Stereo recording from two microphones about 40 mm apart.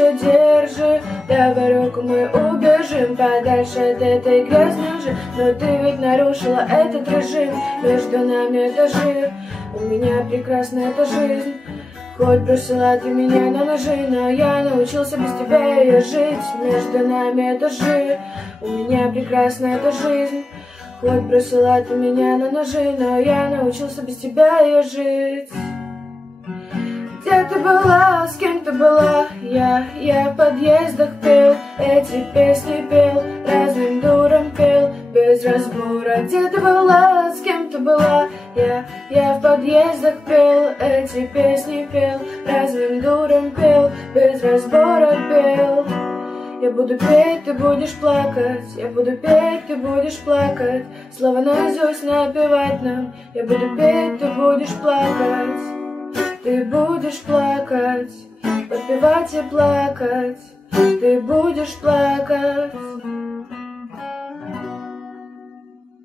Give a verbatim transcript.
Держи, давай руку, мы убежим подальше от этой грязной лжи. Но ты ведь нарушила этот режим. Между нами этажи, у меня прекрасная эта жизнь. Хоть бросила ты меня на ножи, но я научился без тебя ее жить. Между нами этажи, у меня прекрасная эта жизнь. Хоть бросила ты меня на ножи, но я научился без тебя ее жить. Где ты была, с кем ты была? Я, я в подъездах пел, эти песни пел, разным дурам пел, без разбора. Где ты была, с кем ты была? Я, я в подъездах пел, эти песни пел, разным дурам пел, без разбора пел. Я буду петь, ты будешь плакать, я буду петь, ты будешь плакать, слова наизусть напевать нам. Я буду петь, ты будешь плакать. Ты будешь плакать, подпевать и плакать, ты будешь плакать.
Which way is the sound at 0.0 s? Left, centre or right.
Centre.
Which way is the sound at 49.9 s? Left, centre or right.
Centre.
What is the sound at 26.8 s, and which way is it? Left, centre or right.
Music, centre.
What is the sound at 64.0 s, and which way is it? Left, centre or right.
Guitar, centre.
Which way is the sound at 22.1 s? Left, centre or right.
Centre.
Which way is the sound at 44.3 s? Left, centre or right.
Centre.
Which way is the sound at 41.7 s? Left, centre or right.
Centre.